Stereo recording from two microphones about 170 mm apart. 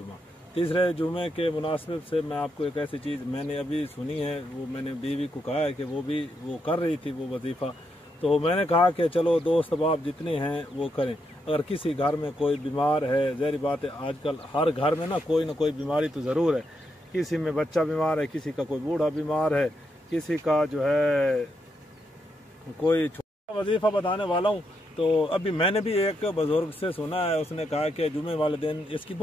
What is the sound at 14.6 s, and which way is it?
Speech, 35° left (ahead or behind).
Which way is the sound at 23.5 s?
30° left (ahead or behind).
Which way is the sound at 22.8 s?
10° left (ahead or behind).